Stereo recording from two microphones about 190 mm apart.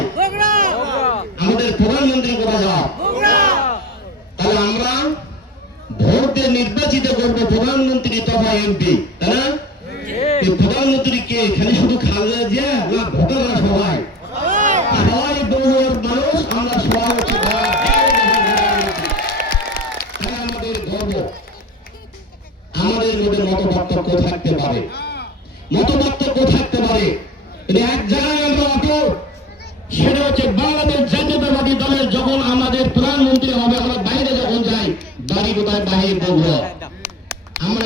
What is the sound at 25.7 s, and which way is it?
Scratching, 55° left (ahead or behind).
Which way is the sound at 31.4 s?
15° right (ahead or behind).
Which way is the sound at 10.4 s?
60° left (ahead or behind).